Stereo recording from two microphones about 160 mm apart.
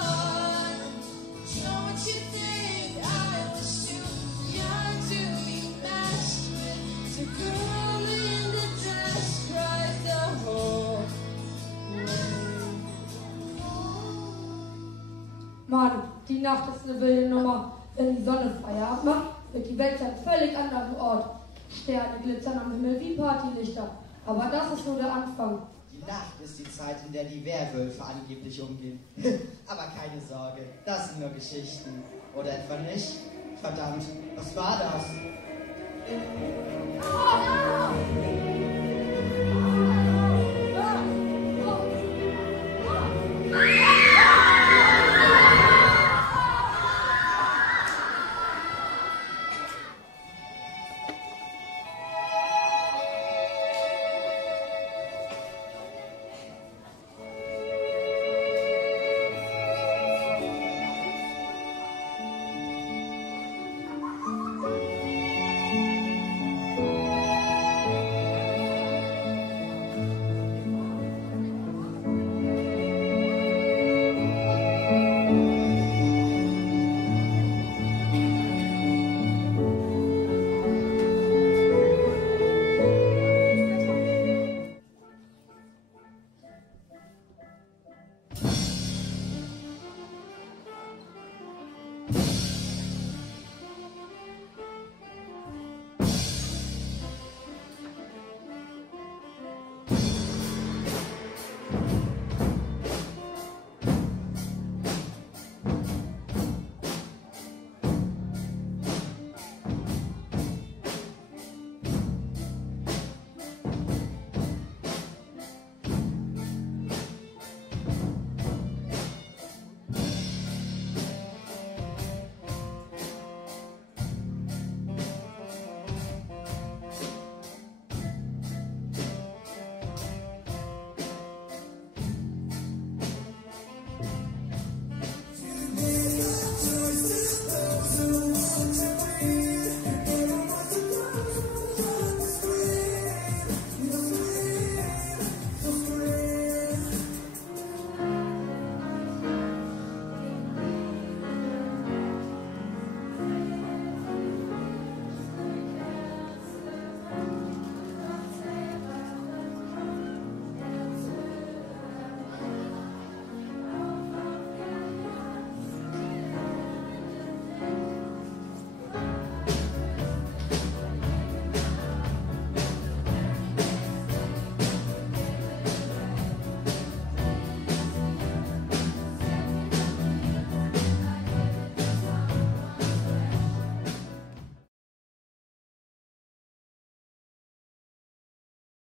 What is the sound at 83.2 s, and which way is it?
Music, 65° left (ahead or behind).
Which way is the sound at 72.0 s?
50° left (ahead or behind).